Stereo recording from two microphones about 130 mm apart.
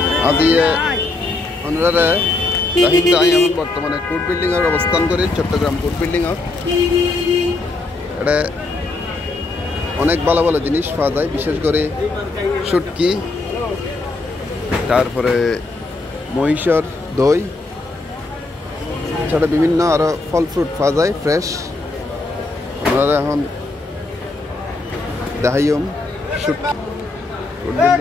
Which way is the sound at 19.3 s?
20° right (ahead or behind).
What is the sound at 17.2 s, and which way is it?
Speech, 25° right (ahead or behind).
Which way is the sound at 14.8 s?
5° right (ahead or behind).